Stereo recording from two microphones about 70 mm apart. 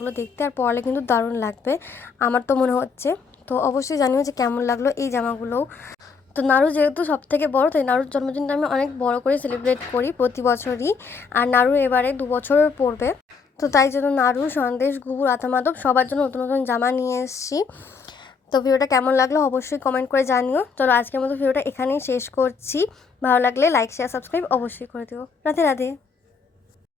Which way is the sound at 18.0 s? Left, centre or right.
Left.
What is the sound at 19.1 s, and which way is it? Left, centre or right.
Speech, left.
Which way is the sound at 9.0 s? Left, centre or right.
Centre.